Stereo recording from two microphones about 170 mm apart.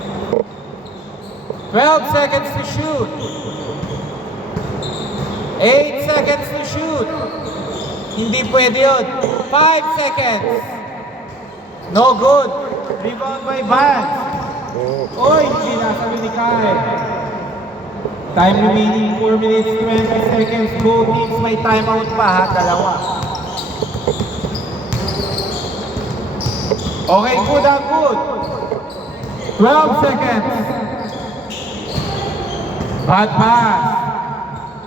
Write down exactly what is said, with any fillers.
twelve seconds to shoot. eight seconds to shoot. Hindi pwede yun. five seconds. No good. Rebound by Vance. Oy, hindi nasa ni Kyle. Time remaining four minutes twenty seconds. Both teams may timeout pa ha, dalawa. Okay, good and good. twelve seconds. Bad pass.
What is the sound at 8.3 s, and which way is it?
Speech, 30° left (ahead or behind).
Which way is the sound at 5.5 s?
25° left (ahead or behind).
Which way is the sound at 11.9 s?
25° left (ahead or behind).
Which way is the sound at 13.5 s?
Centre (ahead or behind).